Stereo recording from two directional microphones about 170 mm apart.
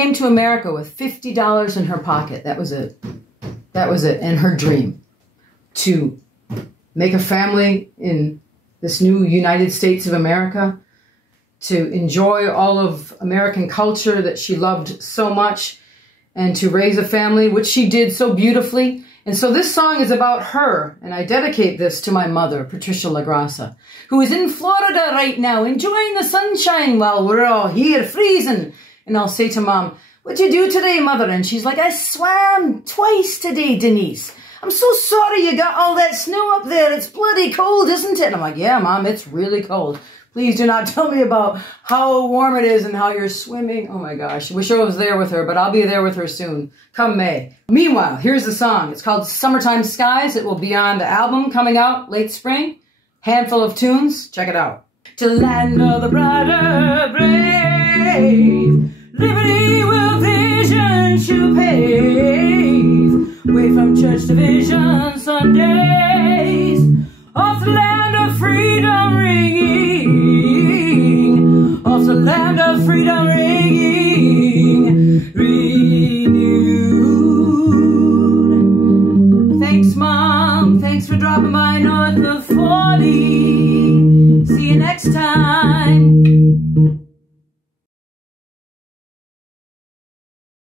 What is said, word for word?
Came to America with fifty dollars in her pocket. That was it. That was it. And her dream to make a family in this new United States of America, to enjoy all of American culture that she loved so much, and to raise a family, which she did so beautifully. And so this song is about her, and I dedicate this to my mother, Patricia LaGrassa, who is in Florida right now, enjoying the sunshine while we're all here freezing. And I'll say to Mom, "What'd you do today, Mother?" And she's like, "I swam twice today, Denise. I'm so sorry you got all that snow up there. It's bloody cold, isn't it?" And I'm like, "Yeah, Mom, it's really cold. Please do not tell me about how warm it is and how you're swimming." Oh my gosh, I wish I was there with her, but I'll be there with her soon, come May. Meanwhile, here's the song. It's called Summertime Skies. It will be on the album coming out late spring. Handful of tunes. Check it out. To the land of the brighter brave, liberty will vision she'll pave, way from church division Sundays, off the land of freedom ringing, off the land of freedom ringing, renewed. Thanks, Mom. Thanks for dropping by north of forty. See you next time.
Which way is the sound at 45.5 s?
20° left (ahead or behind).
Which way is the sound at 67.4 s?
10° left (ahead or behind).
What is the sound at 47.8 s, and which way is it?
Speech, 20° left (ahead or behind).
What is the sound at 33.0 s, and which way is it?
A woman's voice, 15° left (ahead or behind).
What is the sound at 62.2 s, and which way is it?
Humming, 20° left (ahead or behind).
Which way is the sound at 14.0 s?
25° left (ahead or behind).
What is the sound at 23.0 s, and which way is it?
Speech, 25° left (ahead or behind).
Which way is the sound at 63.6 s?
25° left (ahead or behind).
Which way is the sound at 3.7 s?
20° left (ahead or behind).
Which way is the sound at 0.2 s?
20° left (ahead or behind).